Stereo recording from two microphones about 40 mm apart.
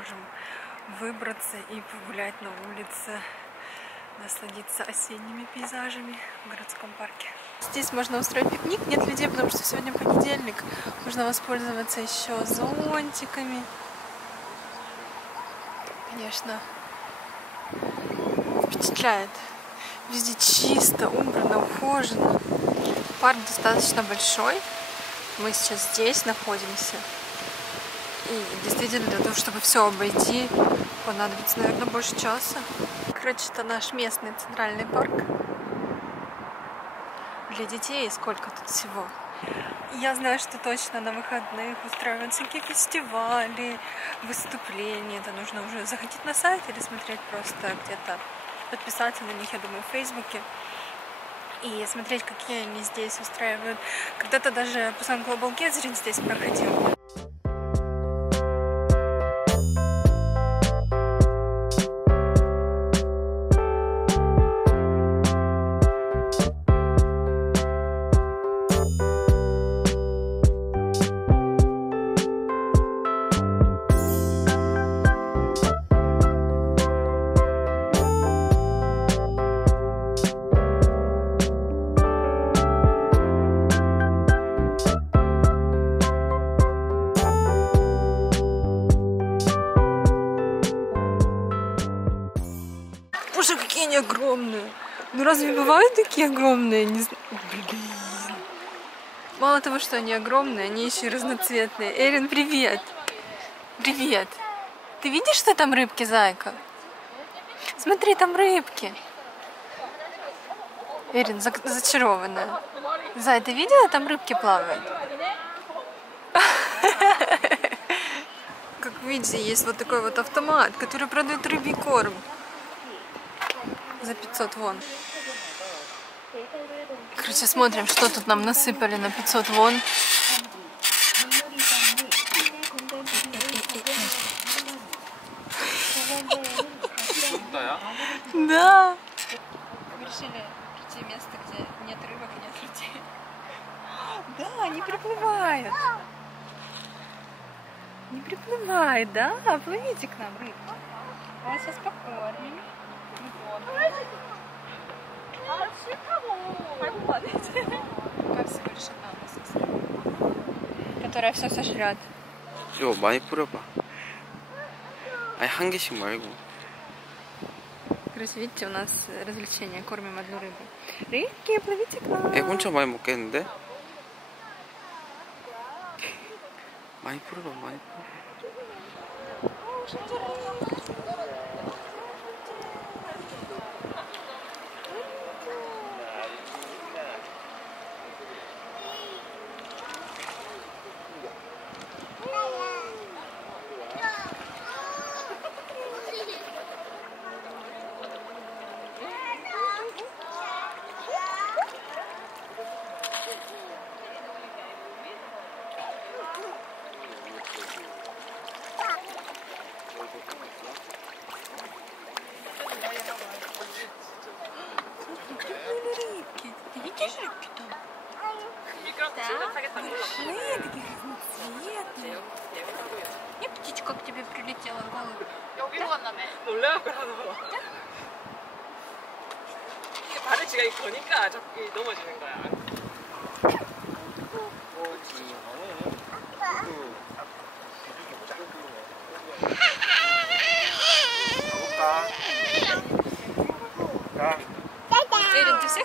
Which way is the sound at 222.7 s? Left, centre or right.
Left.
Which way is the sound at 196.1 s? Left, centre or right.
Left.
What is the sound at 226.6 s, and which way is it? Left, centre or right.
Speech, right.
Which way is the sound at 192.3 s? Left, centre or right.
Left.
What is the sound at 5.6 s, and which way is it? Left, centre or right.
Speech, centre.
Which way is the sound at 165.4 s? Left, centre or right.
Centre.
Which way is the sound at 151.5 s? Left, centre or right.
Right.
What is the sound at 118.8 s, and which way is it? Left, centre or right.
A woman's voice, centre.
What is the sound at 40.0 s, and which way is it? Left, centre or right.
Speech, centre.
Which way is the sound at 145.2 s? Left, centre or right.
Right.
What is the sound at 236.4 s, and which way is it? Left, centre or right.
Splash, right.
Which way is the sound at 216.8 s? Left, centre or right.
Centre.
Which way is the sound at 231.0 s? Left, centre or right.
Centre.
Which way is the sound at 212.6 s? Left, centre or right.
Left.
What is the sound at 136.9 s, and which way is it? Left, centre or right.
Zipper, centre.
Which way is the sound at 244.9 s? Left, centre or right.
Right.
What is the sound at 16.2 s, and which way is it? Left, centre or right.
Speech, centre.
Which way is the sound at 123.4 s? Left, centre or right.
Centre.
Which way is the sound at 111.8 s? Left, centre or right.
Centre.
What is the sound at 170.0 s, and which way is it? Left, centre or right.
Speech, centre.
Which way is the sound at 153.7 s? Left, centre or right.
Right.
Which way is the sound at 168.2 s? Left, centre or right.
Right.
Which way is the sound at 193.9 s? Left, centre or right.
Left.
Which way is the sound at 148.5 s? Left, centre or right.
Right.